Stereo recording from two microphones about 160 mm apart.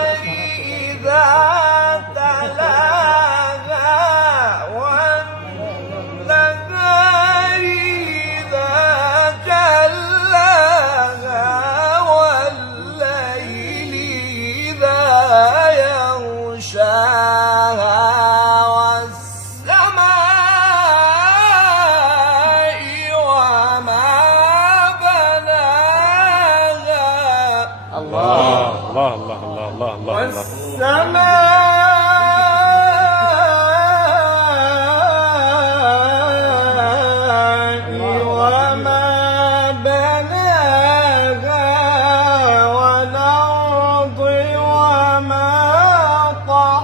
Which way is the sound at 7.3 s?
20° right (ahead or behind).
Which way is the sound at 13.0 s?
20° right (ahead or behind).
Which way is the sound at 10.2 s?
20° right (ahead or behind).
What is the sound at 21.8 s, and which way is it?
Humming, 40° right (ahead or behind).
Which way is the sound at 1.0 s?
25° right (ahead or behind).